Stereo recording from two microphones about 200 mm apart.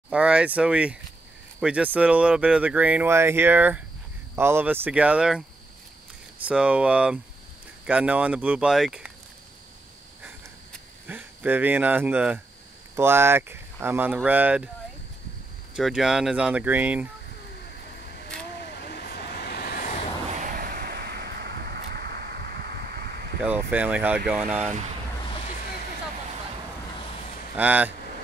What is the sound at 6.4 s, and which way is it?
Speech, 5° right (ahead or behind).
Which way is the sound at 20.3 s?
40° right (ahead or behind).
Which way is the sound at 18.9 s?
55° left (ahead or behind).